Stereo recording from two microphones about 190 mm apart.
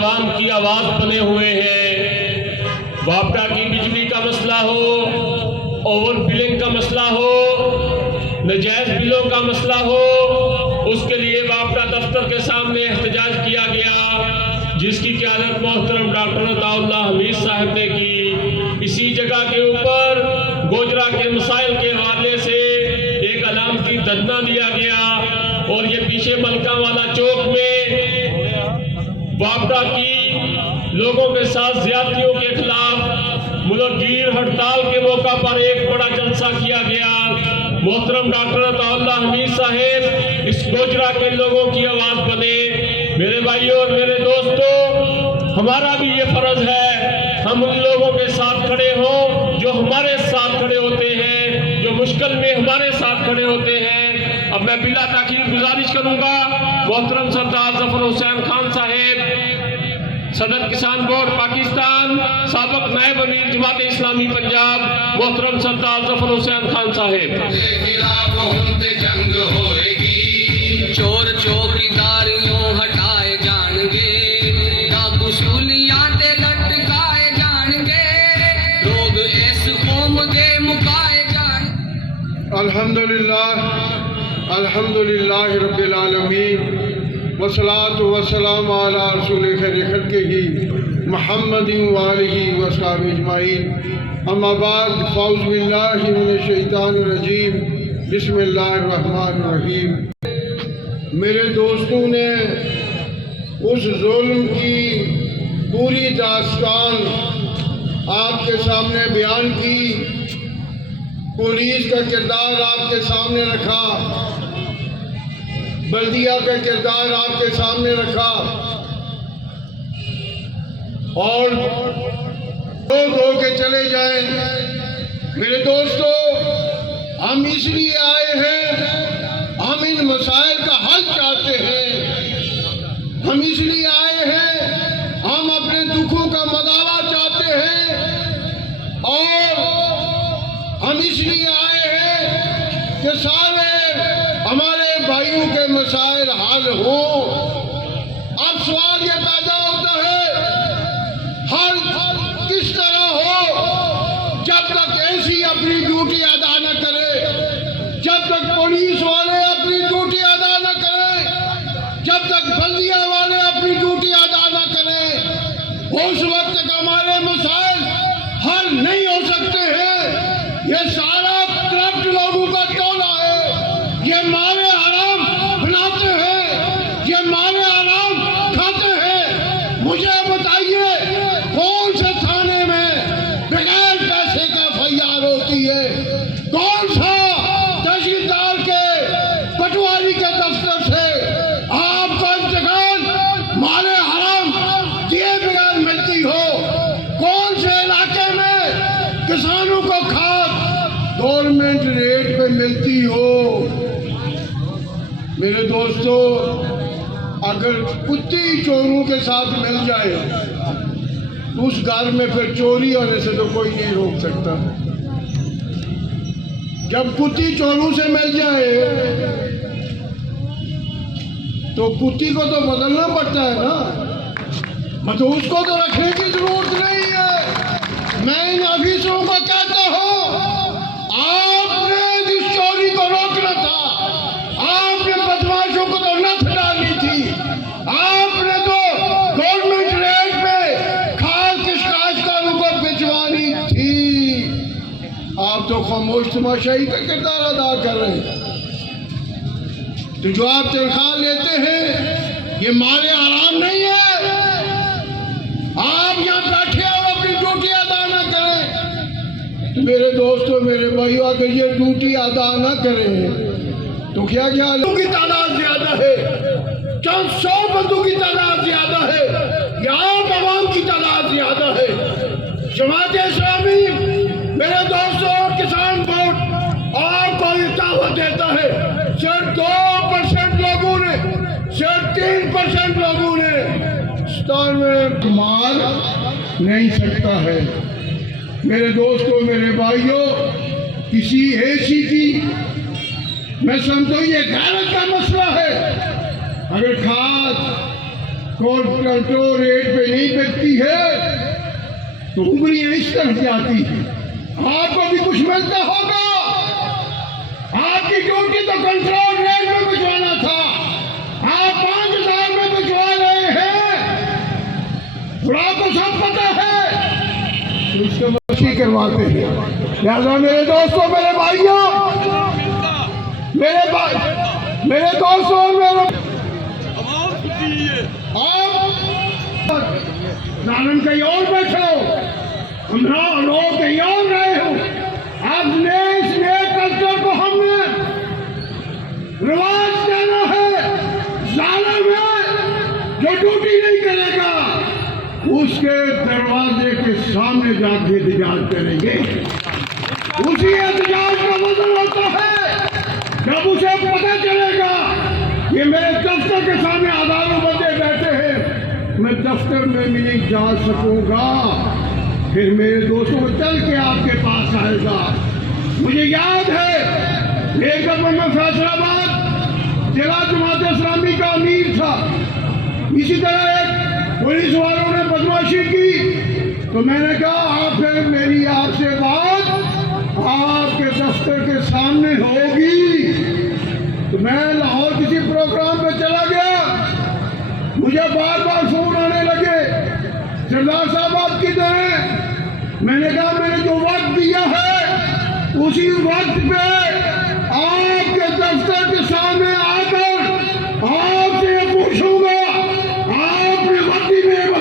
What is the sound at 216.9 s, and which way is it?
A man's voice, 25° left (ahead or behind).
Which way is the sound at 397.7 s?
65° left (ahead or behind).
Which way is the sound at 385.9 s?
65° left (ahead or behind).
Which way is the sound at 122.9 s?
20° left (ahead or behind).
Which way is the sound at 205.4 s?
25° left (ahead or behind).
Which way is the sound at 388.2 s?
60° left (ahead or behind).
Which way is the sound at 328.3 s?
65° left (ahead or behind).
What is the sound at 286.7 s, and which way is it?
A man's voice, 75° left (ahead or behind).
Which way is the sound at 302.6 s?
75° left (ahead or behind).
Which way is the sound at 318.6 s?
5° right (ahead or behind).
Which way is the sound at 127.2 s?
30° left (ahead or behind).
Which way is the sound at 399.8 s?
60° left (ahead or behind).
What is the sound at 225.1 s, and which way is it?
A man's voice, 25° left (ahead or behind).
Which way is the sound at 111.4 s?
25° left (ahead or behind).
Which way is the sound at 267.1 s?
20° left (ahead or behind).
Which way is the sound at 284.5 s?
25° left (ahead or behind).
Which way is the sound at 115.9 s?
25° left (ahead or behind).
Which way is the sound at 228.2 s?
25° left (ahead or behind).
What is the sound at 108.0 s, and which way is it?
A man's voice, 25° left (ahead or behind).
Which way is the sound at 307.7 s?
70° left (ahead or behind).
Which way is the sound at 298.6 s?
70° left (ahead or behind).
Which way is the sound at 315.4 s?
65° left (ahead or behind).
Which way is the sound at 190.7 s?
25° left (ahead or behind).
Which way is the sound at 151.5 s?
25° left (ahead or behind).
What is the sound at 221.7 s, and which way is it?
A man's voice, 25° left (ahead or behind).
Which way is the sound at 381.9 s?
65° left (ahead or behind).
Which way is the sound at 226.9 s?
25° left (ahead or behind).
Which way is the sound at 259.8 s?
25° left (ahead or behind).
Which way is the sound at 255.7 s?
25° left (ahead or behind).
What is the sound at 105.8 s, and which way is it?
A man's voice, 25° left (ahead or behind).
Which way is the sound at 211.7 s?
25° left (ahead or behind).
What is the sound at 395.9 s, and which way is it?
A man's voice, 60° left (ahead or behind).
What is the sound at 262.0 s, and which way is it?
A man's voice, 30° left (ahead or behind).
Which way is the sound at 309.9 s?
70° left (ahead or behind).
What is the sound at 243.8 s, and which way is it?
Heart murmur, 20° left (ahead or behind).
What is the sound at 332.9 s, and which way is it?
Vehicle, 55° left (ahead or behind).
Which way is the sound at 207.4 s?
25° left (ahead or behind).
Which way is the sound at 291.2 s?
75° left (ahead or behind).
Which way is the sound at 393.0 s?
60° left (ahead or behind).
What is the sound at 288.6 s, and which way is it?
A man's voice, 70° left (ahead or behind).